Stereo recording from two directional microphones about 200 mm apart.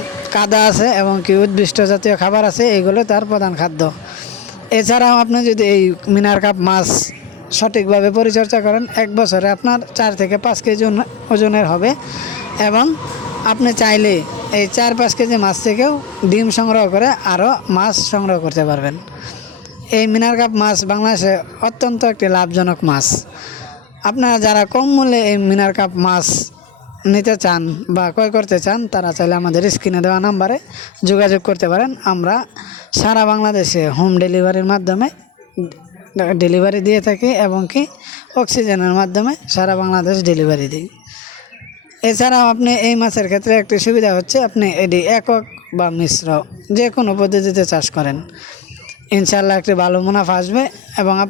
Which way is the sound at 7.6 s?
40° left (ahead or behind).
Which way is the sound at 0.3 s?
45° left (ahead or behind).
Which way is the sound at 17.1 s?
45° left (ahead or behind).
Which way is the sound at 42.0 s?
40° left (ahead or behind).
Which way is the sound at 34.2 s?
40° left (ahead or behind).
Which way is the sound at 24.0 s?
40° left (ahead or behind).